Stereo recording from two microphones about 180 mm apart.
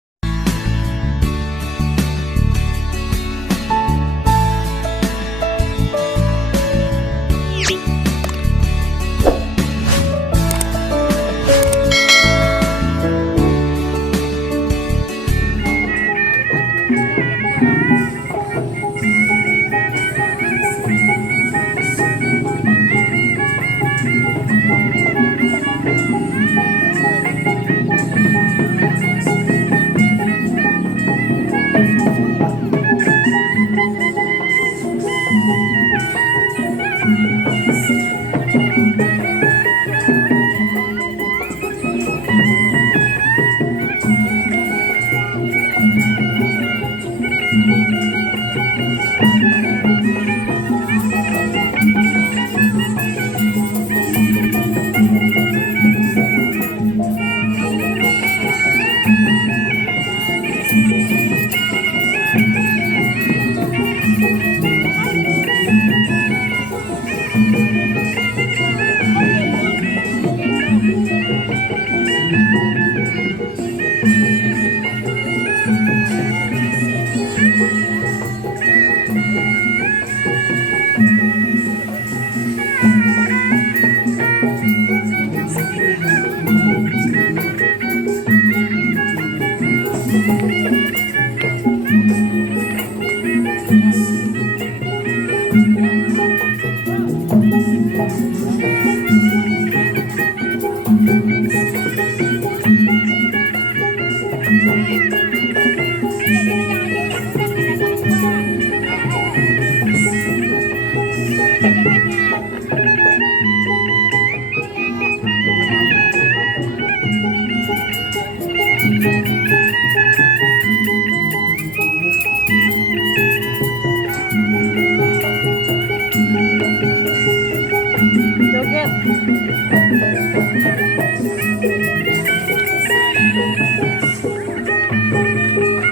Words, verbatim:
Joget.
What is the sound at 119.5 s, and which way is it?
Music, 50° left (ahead or behind).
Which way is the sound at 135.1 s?
25° left (ahead or behind).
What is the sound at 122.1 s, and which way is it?
Music, 50° left (ahead or behind).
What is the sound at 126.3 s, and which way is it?
Music, 40° left (ahead or behind).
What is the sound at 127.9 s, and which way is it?
Music, 40° right (ahead or behind).